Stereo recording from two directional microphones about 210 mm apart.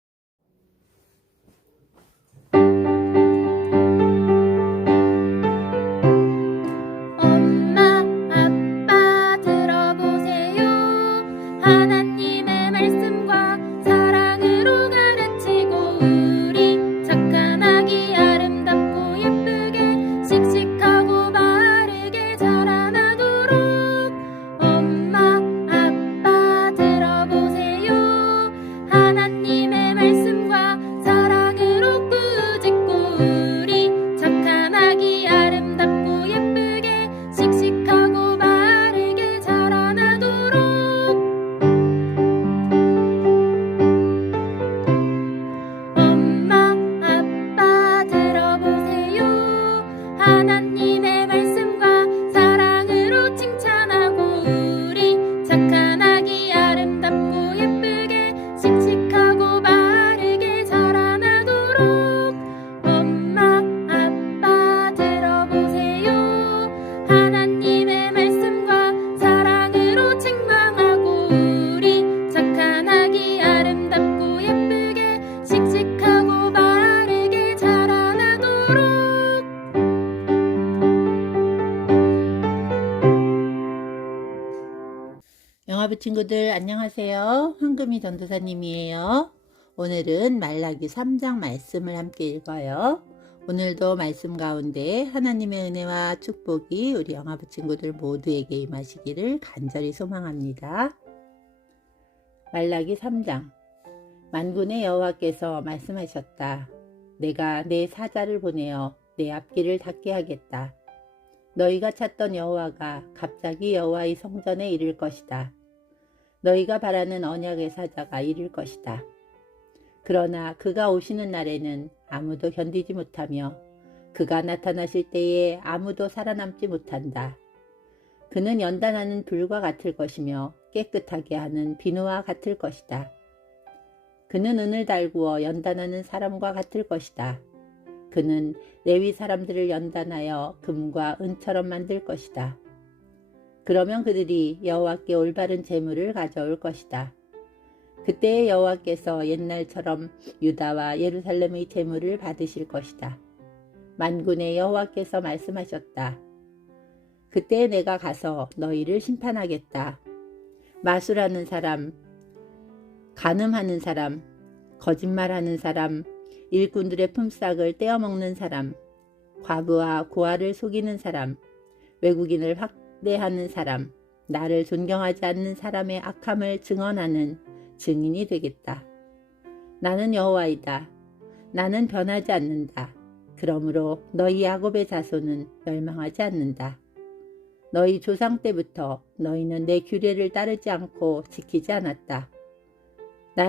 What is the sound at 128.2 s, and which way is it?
Speech, 10° left (ahead or behind).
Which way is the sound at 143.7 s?
10° left (ahead or behind).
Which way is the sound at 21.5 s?
55° left (ahead or behind).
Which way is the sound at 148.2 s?
5° left (ahead or behind).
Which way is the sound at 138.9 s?
10° left (ahead or behind).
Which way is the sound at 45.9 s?
50° left (ahead or behind).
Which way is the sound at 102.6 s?
10° left (ahead or behind).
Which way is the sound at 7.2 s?
50° left (ahead or behind).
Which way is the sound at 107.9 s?
5° left (ahead or behind).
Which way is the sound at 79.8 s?
Centre (ahead or behind).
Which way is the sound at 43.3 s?
Centre (ahead or behind).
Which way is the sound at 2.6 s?
Centre (ahead or behind).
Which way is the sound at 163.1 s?
5° left (ahead or behind).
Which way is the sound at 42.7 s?
Centre (ahead or behind).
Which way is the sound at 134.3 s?
5° left (ahead or behind).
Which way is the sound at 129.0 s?
10° left (ahead or behind).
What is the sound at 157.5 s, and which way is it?
Speech, 10° left (ahead or behind).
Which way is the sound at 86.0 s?
30° left (ahead or behind).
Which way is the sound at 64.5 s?
50° left (ahead or behind).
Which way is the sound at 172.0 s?
5° left (ahead or behind).